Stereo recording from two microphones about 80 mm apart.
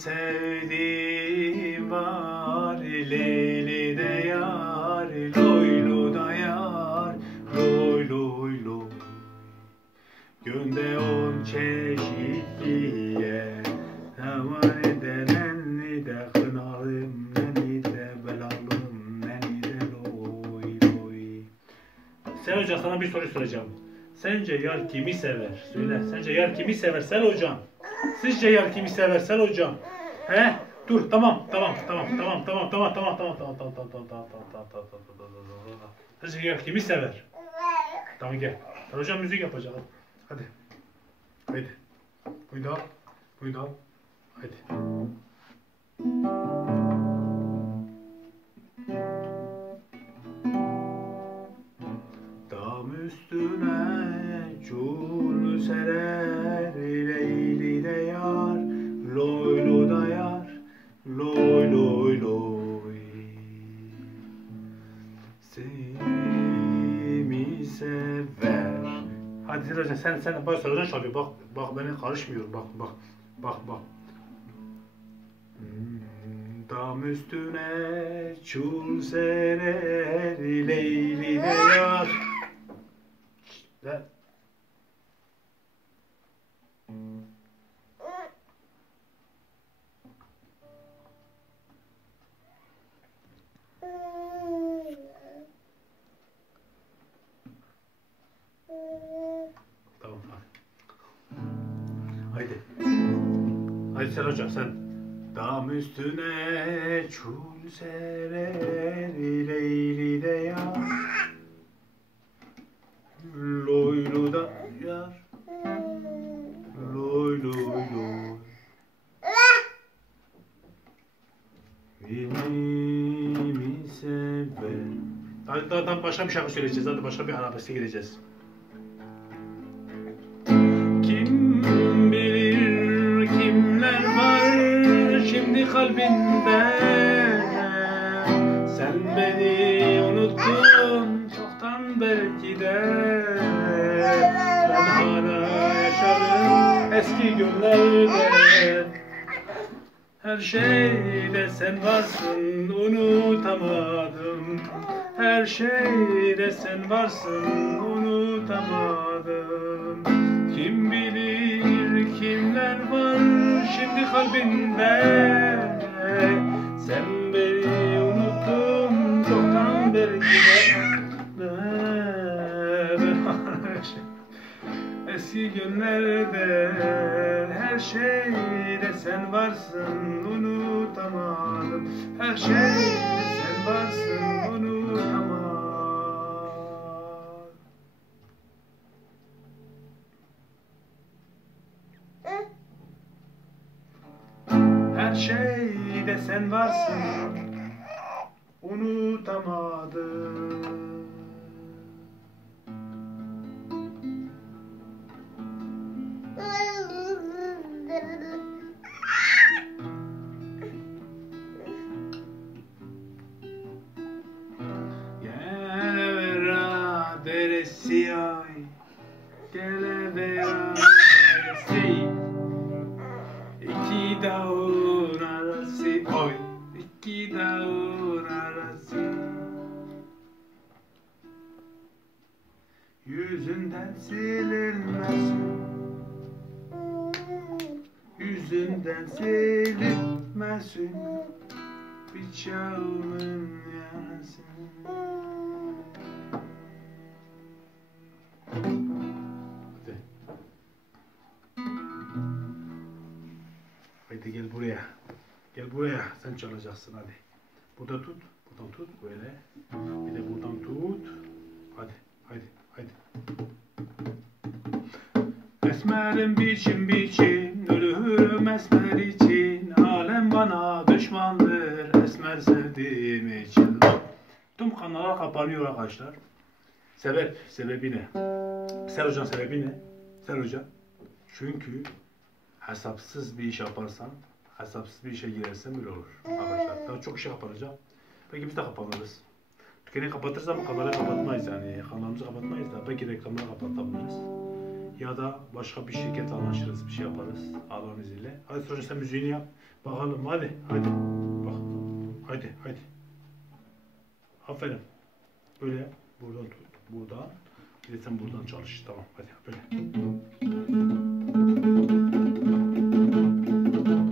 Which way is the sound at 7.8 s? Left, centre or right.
Centre.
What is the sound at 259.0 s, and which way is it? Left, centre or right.
Speech, centre.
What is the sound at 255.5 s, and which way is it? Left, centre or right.
Speech, centre.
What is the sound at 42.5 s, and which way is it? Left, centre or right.
Speech, centre.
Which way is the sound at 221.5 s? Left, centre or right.
Centre.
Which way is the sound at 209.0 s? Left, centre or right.
Centre.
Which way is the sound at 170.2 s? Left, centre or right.
Centre.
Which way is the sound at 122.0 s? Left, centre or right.
Centre.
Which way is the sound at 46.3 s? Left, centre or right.
Centre.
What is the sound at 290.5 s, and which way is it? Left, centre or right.
Speech, centre.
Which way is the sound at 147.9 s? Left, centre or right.
Centre.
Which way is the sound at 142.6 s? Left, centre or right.
Centre.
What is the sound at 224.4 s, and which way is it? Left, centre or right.
Music, centre.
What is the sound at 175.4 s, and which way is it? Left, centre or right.
Music, centre.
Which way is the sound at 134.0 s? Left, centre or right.
Centre.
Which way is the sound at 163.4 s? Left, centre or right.
Centre.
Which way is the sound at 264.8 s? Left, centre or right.
Centre.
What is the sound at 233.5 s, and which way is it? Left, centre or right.
Music, centre.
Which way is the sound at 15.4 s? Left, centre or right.
Centre.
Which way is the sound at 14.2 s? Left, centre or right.
Centre.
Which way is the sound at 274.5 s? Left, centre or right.
Centre.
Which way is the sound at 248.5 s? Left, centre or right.
Centre.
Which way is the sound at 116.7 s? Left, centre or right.
Centre.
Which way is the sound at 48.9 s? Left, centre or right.
Centre.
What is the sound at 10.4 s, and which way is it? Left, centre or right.
Music, centre.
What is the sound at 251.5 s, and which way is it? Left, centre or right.
Music, centre.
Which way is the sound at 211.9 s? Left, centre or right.
Right.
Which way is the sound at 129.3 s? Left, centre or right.
Centre.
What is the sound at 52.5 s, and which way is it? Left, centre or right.
Music, centre.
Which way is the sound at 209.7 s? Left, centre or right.
Centre.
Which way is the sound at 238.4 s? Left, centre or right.
Centre.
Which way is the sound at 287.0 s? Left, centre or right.
Centre.